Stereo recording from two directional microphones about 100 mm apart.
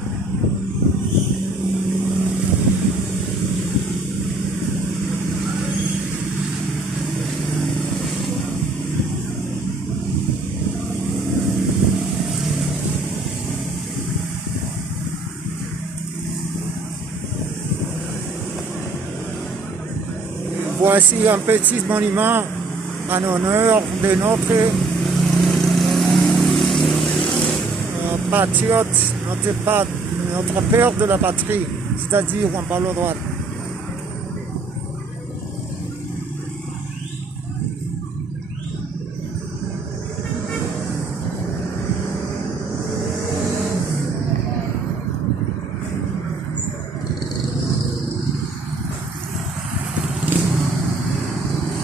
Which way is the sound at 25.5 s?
Centre (ahead or behind).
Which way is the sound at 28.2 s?
20° right (ahead or behind).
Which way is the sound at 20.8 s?
20° right (ahead or behind).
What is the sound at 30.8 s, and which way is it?
Speech, 20° right (ahead or behind).